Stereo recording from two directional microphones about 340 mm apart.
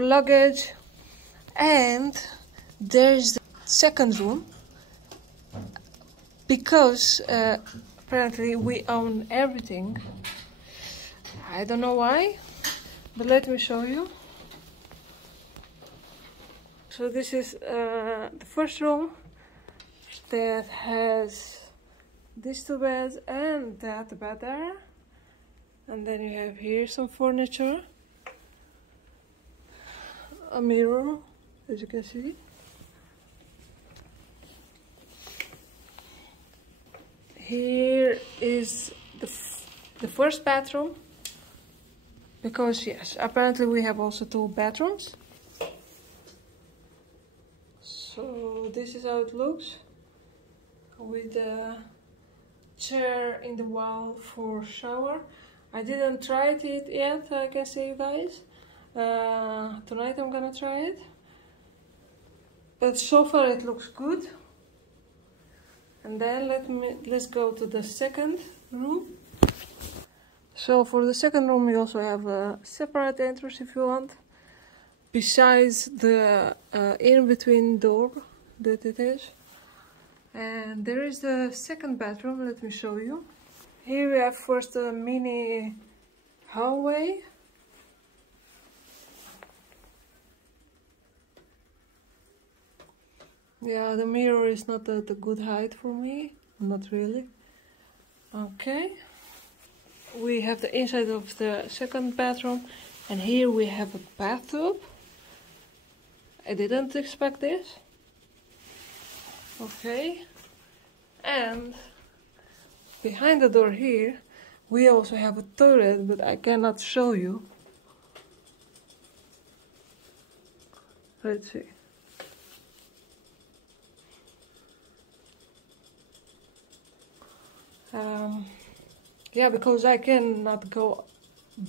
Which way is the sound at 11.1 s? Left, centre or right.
Centre.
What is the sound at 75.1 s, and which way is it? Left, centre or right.
A woman's voice, right.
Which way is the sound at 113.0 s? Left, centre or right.
Right.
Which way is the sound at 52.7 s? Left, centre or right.
Centre.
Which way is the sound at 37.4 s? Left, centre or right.
Centre.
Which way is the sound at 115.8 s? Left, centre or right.
Right.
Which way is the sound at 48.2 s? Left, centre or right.
Centre.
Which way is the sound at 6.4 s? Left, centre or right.
Centre.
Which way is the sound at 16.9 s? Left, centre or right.
Centre.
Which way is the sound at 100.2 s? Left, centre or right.
Centre.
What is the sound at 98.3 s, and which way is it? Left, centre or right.
Speech, centre.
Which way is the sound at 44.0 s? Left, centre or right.
Centre.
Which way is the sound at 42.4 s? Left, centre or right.
Centre.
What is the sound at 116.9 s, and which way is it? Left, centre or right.
Speech, centre.